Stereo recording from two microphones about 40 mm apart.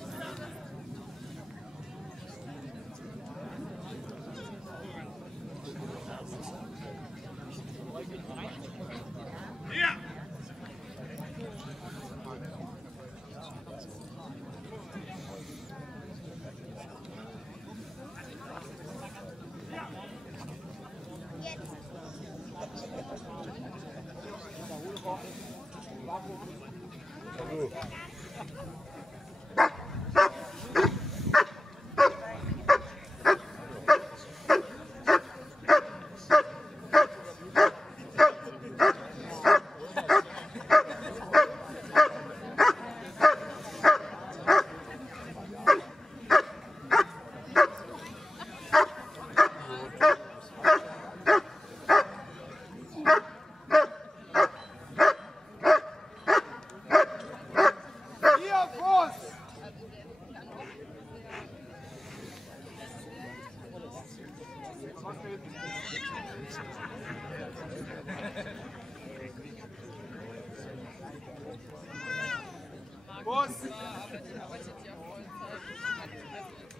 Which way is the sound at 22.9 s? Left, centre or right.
Centre.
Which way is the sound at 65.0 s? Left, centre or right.
Centre.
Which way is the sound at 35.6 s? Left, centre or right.
Centre.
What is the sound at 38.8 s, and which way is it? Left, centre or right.
Bow-wow, centre.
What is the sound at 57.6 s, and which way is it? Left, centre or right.
Dog, centre.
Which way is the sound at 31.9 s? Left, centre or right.
Centre.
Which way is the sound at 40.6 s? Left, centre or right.
Centre.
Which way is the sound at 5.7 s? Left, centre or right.
Centre.